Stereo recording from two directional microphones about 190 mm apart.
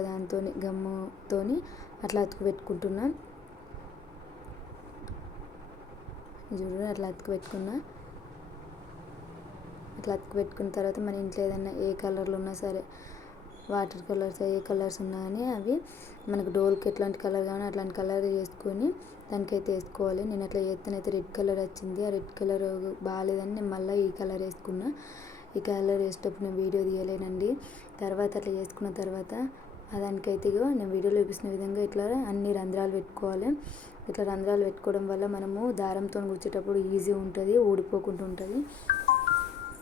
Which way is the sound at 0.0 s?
15° left (ahead or behind).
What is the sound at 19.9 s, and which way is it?
Speech, 15° left (ahead or behind).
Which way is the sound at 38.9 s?
50° left (ahead or behind).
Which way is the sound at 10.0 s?
15° left (ahead or behind).